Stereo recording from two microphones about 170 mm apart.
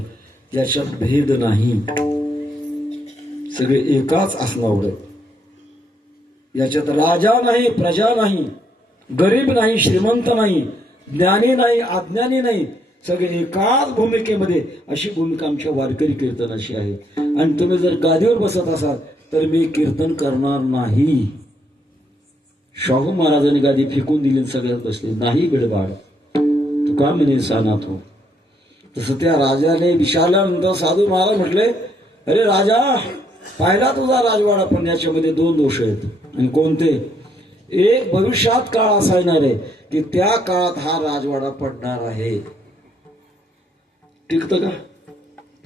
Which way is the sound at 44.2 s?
90° right.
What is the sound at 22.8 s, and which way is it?
A man's voice, 80° right.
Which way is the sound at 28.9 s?
80° right.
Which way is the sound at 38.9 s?
70° right (ahead or behind).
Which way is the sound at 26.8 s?
85° right.